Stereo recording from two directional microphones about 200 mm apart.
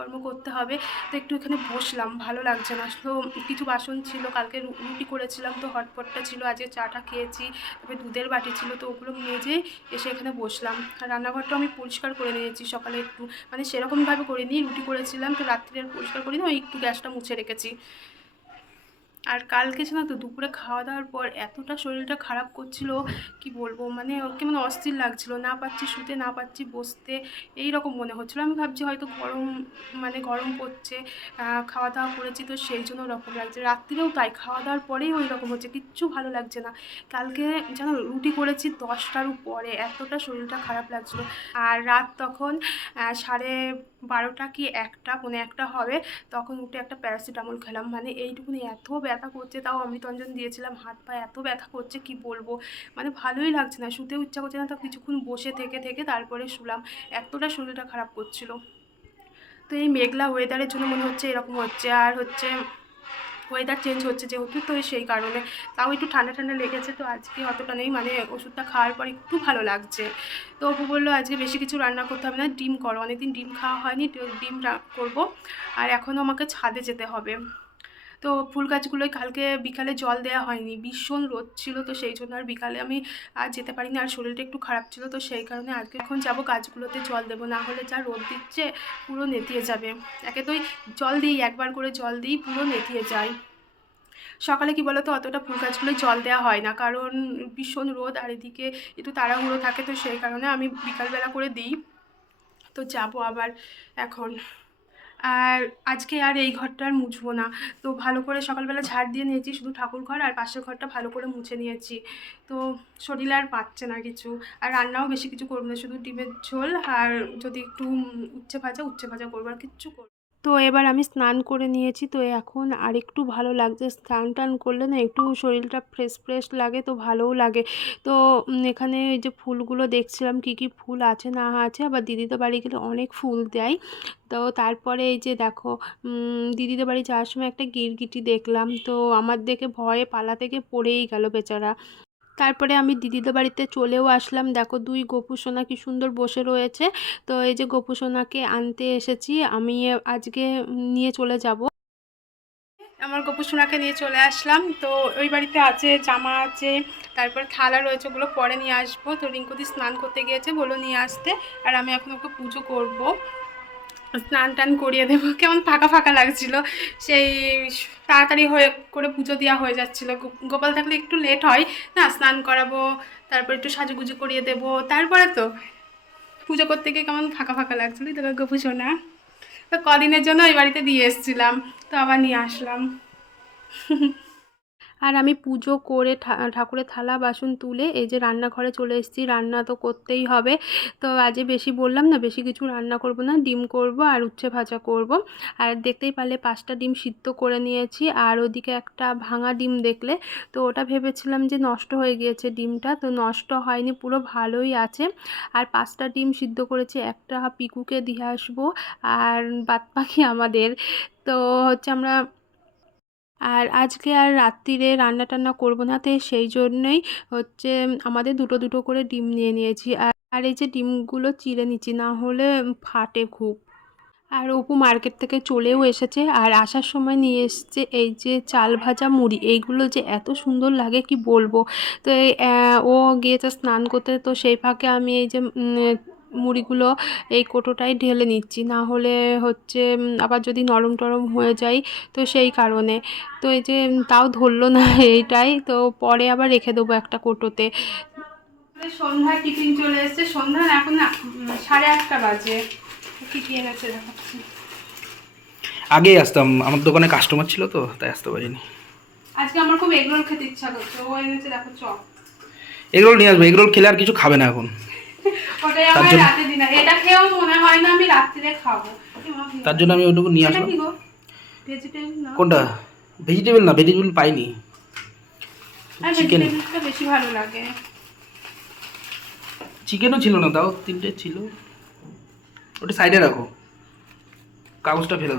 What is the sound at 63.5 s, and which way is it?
A woman's voice, 5° right (ahead or behind).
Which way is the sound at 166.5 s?
Centre (ahead or behind).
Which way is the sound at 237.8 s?
25° left (ahead or behind).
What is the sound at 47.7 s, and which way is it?
A woman's voice, 5° right (ahead or behind).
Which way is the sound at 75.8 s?
5° right (ahead or behind).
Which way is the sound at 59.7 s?
5° right (ahead or behind).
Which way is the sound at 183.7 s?
Centre (ahead or behind).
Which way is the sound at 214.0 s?
40° left (ahead or behind).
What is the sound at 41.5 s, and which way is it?
A woman's voice, 5° right (ahead or behind).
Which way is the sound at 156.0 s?
5° right (ahead or behind).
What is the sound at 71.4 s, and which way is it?
Speech, 5° right (ahead or behind).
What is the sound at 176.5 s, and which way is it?
A woman's voice, centre (ahead or behind).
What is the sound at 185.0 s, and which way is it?
Speech, 25° left (ahead or behind).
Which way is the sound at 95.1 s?
5° right (ahead or behind).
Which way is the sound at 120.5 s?
40° left (ahead or behind).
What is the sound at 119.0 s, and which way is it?
Speech, 5° right (ahead or behind).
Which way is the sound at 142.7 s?
35° left (ahead or behind).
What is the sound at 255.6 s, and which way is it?
Speech, 5° right (ahead or behind).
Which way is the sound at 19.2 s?
5° right (ahead or behind).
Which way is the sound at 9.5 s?
Centre (ahead or behind).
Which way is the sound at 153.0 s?
Centre (ahead or behind).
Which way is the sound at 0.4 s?
Centre (ahead or behind).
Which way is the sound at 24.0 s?
5° right (ahead or behind).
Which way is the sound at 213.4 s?
40° left (ahead or behind).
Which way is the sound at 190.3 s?
25° left (ahead or behind).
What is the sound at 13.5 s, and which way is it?
Speech, centre (ahead or behind).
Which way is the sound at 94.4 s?
5° right (ahead or behind).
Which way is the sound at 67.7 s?
Centre (ahead or behind).